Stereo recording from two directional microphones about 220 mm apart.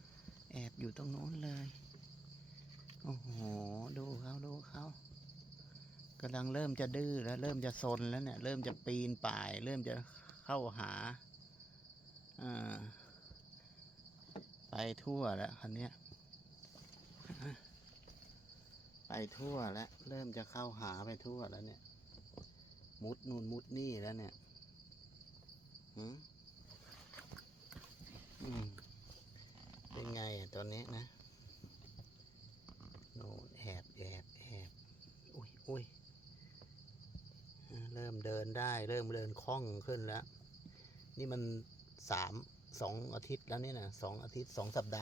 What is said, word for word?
แอบอยู่ตรงโน้นเลยโอ้โหดูเขาดูเขากำลังเริ่มจะดื้อแล้วเริ่มจะซนแล้วเนี่ยเริ่มจะปีนป่ายเริ่มจะเข้าหาอ่าไปทั่วแล้วคันนี้ไปทั่วแล้วเริ่มจะเข้าหาไปทั่วแล้วเนี่ยมุดนู่นมุดนี่แล้วเนี่ยอืมอืมเป็นไงตอนนี้นะโน่นแอบแอบแอบอุ้ยอุ้ยเริ่มเดินได้เริ่มเดินคล่องขึ้นแล้วนี่มันสามสองอาทิตย์แล้วนี่นะสองอาทิตย์สองสัปดาห์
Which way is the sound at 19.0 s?
15° left (ahead or behind).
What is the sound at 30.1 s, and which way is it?
Speech, 15° left (ahead or behind).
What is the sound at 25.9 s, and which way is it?
Speech, 15° left (ahead or behind).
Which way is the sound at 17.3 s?
Centre (ahead or behind).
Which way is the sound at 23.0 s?
15° left (ahead or behind).